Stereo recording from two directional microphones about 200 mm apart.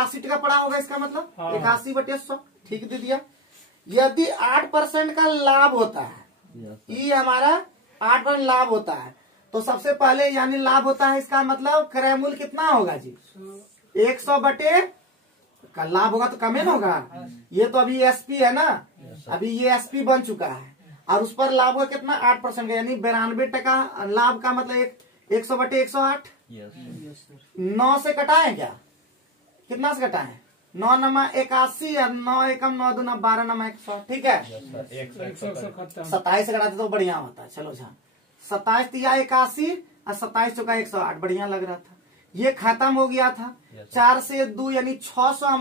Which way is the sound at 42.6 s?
15° right (ahead or behind).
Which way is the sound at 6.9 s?
25° right (ahead or behind).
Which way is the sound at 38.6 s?
20° right (ahead or behind).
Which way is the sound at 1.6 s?
20° right (ahead or behind).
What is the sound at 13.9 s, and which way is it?
Speech, 15° right (ahead or behind).